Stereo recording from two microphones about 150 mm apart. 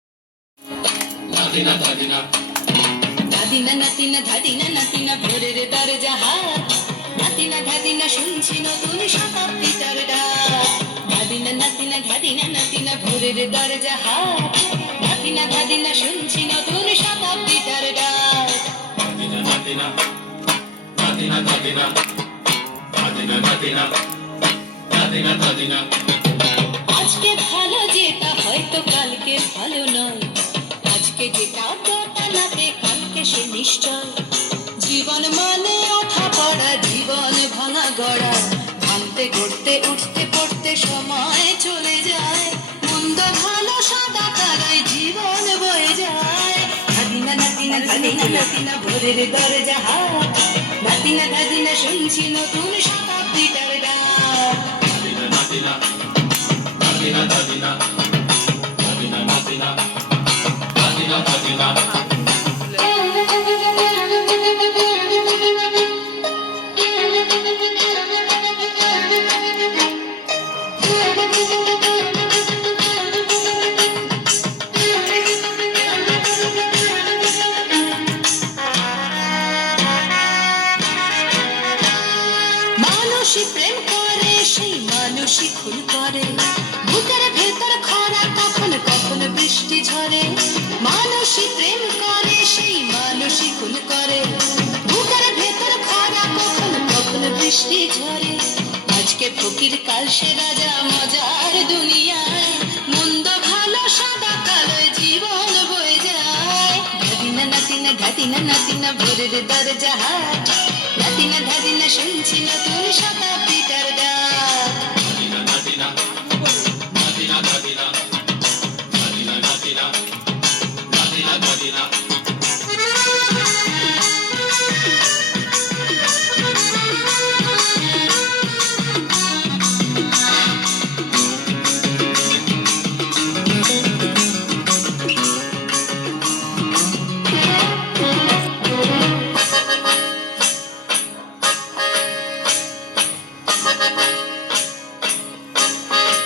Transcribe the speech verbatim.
নাদিনা দাদিনা নাদিনা নাতিনা ধাদিনা নাতিনা ভোরের দরজা হাত নাতিনা ধাদিনা শুনছি নতুন শতাব্দীটার ডাক নাদিনা নাতিনা ধাদিনা নাতিনা ভোরের দরজা হাত নাতিনা ধাদিনা শুনছি নতুন শতাব্দীটার ডাক নাদিনা নাতিনা নাতিনা দাদিনা নাদিনা নাতিনা নাতিনা দাদিনা আজকে ভালো যেটা হয়তো কালকে ভালো নয় আজকে যেটা তোটা নাতে কালকে সে নিশ্চয় জীবন মানে ওঠা পড়া জীবন ভাঙা গড়া ভাঙতে গড়তে উঠতে পড়তে সময় চলে যায় মন্দ ভালো সাদা কালোই জীবন বয়ে যায় নাতিনা নাতিনা নাতিনা নাতিনা ভোরের দরজা হাত নাতিনা নাতিনা শুনছি নতুন শতাব্দীটার ডাক নাতিনা নাতিনা নাতিনা দাদিনা নাতিনা নাতিনা নাতিনা দাদিনা মানুষই প্রেম করে সেই মানুষই খুন করে বুকের ভেতর খরা কখন কখন বৃষ্টি ঝরে মানুষই প্রেম করে সেই মানুষই খুন করে বুকের ভেতর খরা কখন কখন বৃষ্টি ঝরে আজকে ফকির কাল সে রাজা মজার দুনিয়ায় মন্দ ভালো সাদা কালো জীবন বয়ে যায় নাতিনা নাতিনা ধাদিনা নাতিনা ভোরের দরজা হাট নাতিনা ধাদিনা শুনছি নতুন শতাব্দীটার ডাক নাতিনা নাতিনা নাতিনা ধাদিনা নাতিনা নাতিনা নাতিনা ধাদিনা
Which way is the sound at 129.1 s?
Centre (ahead or behind).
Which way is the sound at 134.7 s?
25° right (ahead or behind).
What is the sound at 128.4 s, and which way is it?
Music, 25° right (ahead or behind).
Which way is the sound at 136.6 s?
25° right (ahead or behind).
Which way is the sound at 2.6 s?
25° left (ahead or behind).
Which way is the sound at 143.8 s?
25° right (ahead or behind).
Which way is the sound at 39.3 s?
45° left (ahead or behind).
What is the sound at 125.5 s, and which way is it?
Music, centre (ahead or behind).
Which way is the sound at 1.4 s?
25° left (ahead or behind).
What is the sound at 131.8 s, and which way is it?
Music, centre (ahead or behind).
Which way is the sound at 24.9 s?
50° left (ahead or behind).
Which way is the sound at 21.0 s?
50° left (ahead or behind).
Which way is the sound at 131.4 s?
25° right (ahead or behind).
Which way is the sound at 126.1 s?
25° right (ahead or behind).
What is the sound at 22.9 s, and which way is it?
Speech, 55° left (ahead or behind).